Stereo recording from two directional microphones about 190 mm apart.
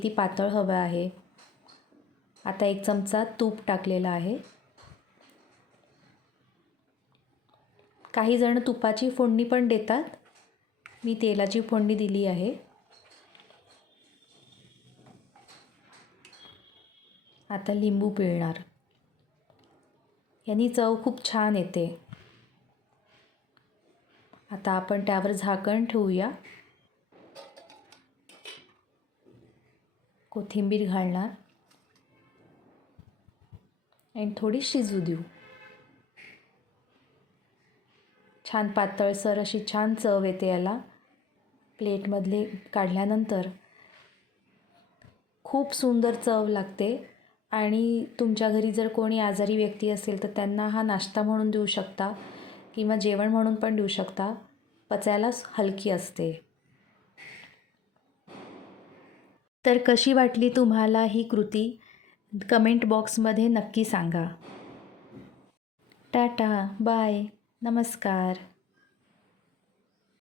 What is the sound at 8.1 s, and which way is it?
A woman's voice, 30° left (ahead or behind).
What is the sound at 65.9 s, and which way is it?
Speech, 35° left (ahead or behind).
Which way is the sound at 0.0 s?
30° left (ahead or behind).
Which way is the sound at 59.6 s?
40° left (ahead or behind).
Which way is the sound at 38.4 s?
30° left (ahead or behind).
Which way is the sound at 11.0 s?
30° left (ahead or behind).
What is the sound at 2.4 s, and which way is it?
A woman's voice, 30° left (ahead or behind).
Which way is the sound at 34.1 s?
30° left (ahead or behind).